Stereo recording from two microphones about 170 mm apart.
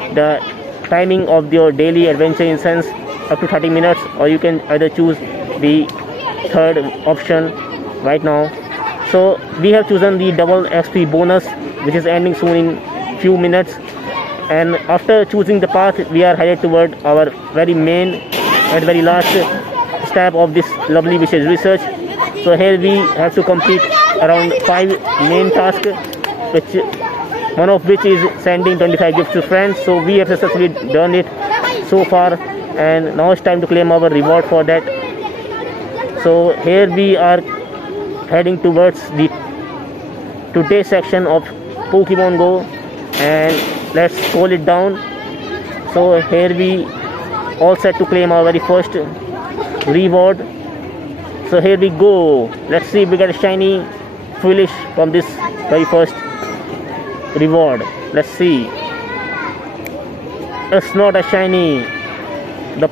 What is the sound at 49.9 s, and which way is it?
Speech, 5° left (ahead or behind).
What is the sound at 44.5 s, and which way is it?
Speech, 5° left (ahead or behind).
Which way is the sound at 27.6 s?
5° left (ahead or behind).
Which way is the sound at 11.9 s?
5° left (ahead or behind).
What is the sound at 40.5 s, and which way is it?
Speech, centre (ahead or behind).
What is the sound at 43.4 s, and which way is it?
Speech, 45° left (ahead or behind).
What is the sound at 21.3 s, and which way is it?
Speech, 5° left (ahead or behind).